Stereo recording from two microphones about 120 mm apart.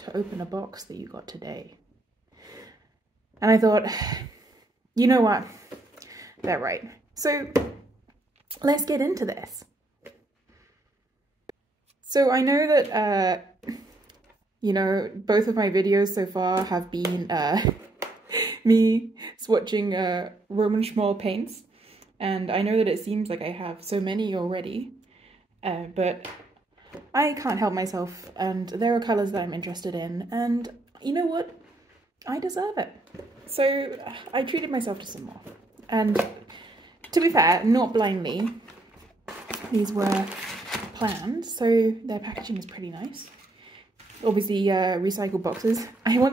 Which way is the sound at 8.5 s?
35° right (ahead or behind).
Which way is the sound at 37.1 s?
30° right (ahead or behind).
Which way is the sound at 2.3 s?
30° right (ahead or behind).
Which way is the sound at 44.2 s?
40° right (ahead or behind).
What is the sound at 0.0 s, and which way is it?
A woman's voice, 35° right (ahead or behind).